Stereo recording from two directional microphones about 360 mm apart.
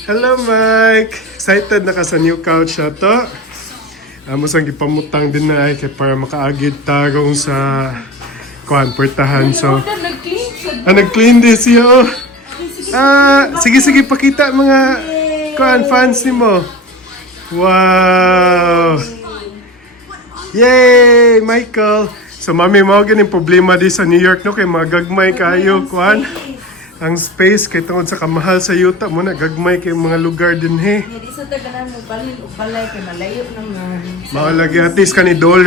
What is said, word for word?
Hello Mike! Excited na ka sa new couch ato? Amos ang gipamutang din na ay para makaagid tarong sa kuan portahan. So, ah, nag-clean this siya oh. Ah, sige sige pakita mga kuan fans mo. Wow! Yay! Michael! So mami mo ganing problema di sa New York no kay magagmay kayo kuan ang space kay tungod sa kamahal sa yuta mo na gagmay kay mga lugar din he. Di sa tagalan mo balhin og balay kay malayo naman. Maulagi at least kani dollar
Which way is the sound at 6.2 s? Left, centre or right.
Centre.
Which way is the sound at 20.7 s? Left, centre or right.
Centre.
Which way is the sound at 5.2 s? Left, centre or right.
Left.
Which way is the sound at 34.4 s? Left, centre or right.
Centre.